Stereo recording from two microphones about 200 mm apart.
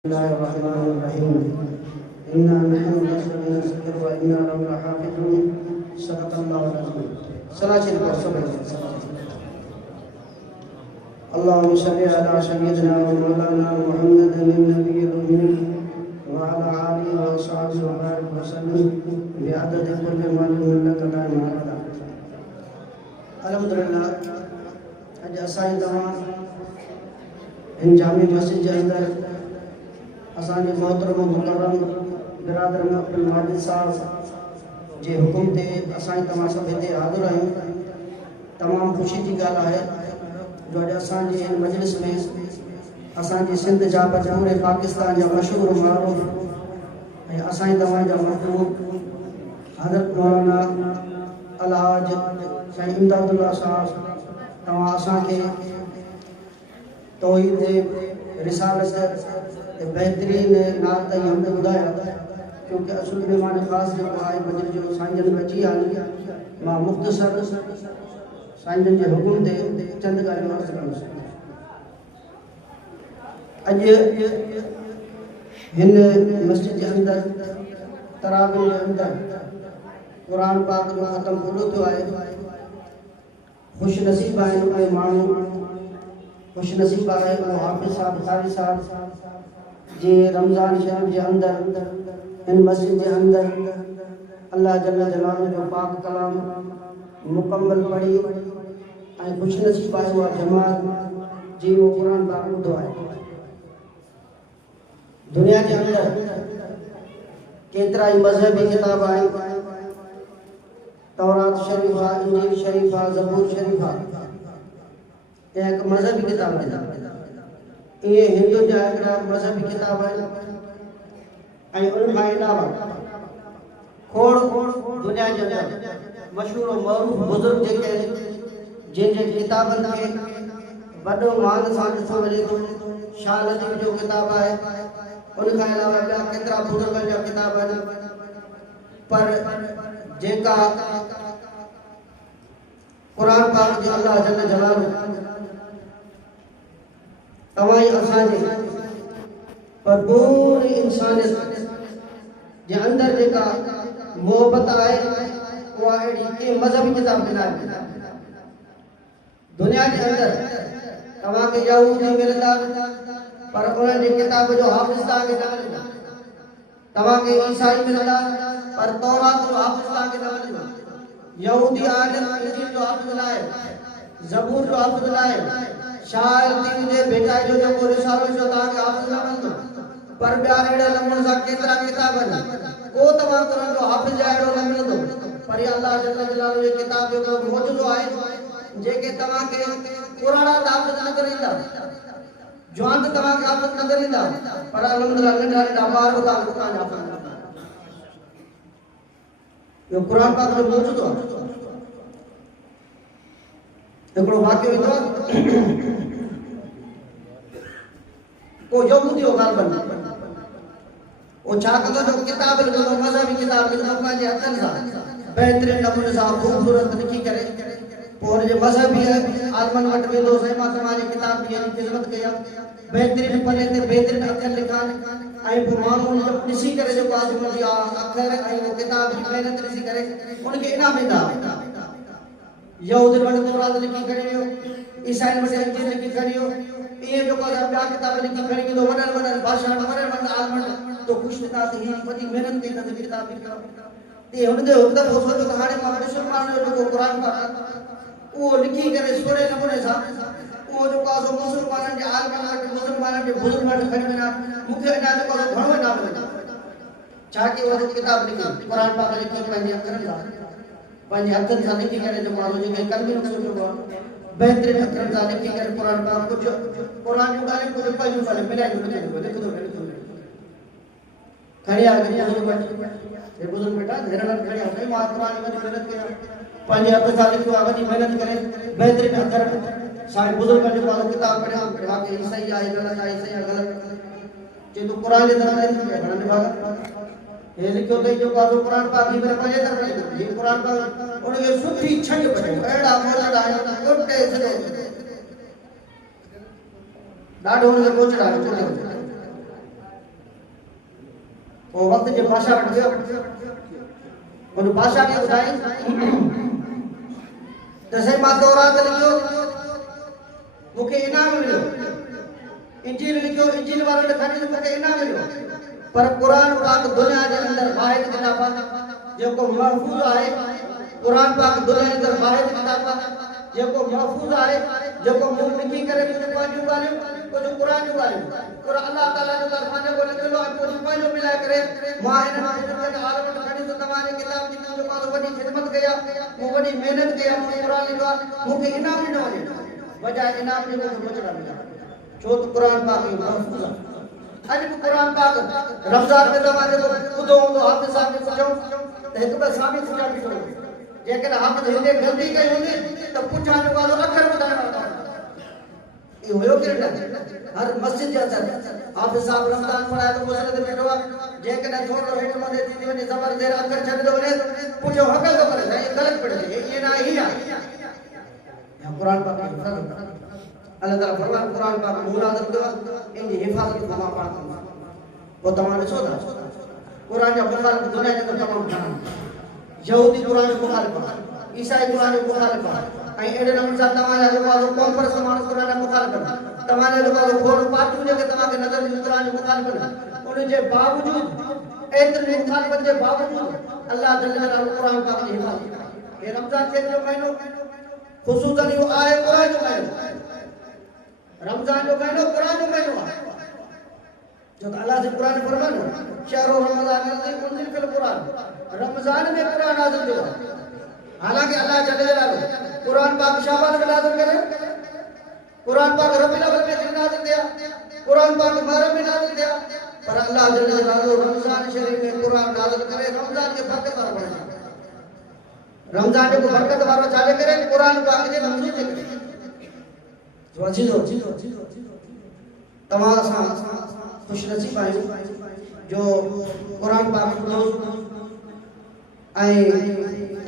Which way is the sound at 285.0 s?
45° left (ahead or behind).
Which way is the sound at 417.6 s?
50° left (ahead or behind).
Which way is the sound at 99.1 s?
25° right (ahead or behind).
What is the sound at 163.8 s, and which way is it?
A man's voice, 40° left (ahead or behind).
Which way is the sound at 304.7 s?
50° left (ahead or behind).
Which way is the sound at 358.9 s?
55° left (ahead or behind).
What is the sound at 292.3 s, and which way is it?
Speech, 50° left (ahead or behind).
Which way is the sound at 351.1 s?
50° left (ahead or behind).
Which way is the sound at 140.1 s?
50° left (ahead or behind).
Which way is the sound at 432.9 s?
50° left (ahead or behind).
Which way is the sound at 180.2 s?
50° left (ahead or behind).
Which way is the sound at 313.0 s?
50° left (ahead or behind).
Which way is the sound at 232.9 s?
50° left (ahead or behind).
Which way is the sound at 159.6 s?
45° left (ahead or behind).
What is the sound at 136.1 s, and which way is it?
Speech, 50° left (ahead or behind).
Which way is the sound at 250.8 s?
50° left (ahead or behind).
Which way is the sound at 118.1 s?
50° left (ahead or behind).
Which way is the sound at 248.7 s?
50° left (ahead or behind).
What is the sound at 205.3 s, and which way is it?
A man's voice, 50° left (ahead or behind).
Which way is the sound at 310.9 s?
50° left (ahead or behind).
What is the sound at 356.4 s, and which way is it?
Speech, 50° left (ahead or behind).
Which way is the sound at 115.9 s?
50° left (ahead or behind).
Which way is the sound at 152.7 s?
50° left (ahead or behind).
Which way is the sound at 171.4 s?
50° left (ahead or behind).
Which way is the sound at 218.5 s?
50° left (ahead or behind).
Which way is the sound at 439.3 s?
50° left (ahead or behind).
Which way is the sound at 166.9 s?
45° left (ahead or behind).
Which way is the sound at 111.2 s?
20° left (ahead or behind).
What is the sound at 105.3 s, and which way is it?
A man's voice, 35° right (ahead or behind).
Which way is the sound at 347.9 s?
50° left (ahead or behind).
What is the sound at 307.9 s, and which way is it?
Speech, 55° left (ahead or behind).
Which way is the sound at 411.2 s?
50° left (ahead or behind).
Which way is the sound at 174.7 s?
50° left (ahead or behind).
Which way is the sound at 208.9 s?
50° left (ahead or behind).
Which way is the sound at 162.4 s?
45° left (ahead or behind).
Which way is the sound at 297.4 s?
50° left (ahead or behind).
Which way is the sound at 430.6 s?
50° left (ahead or behind).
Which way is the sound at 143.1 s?
50° left (ahead or behind).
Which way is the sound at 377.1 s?
50° left (ahead or behind).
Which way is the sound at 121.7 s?
35° left (ahead or behind).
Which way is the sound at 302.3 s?
50° left (ahead or behind).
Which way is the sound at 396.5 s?
50° left (ahead or behind).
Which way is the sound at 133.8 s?
45° left (ahead or behind).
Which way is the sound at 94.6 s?
5° left (ahead or behind).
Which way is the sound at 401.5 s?
50° left (ahead or behind).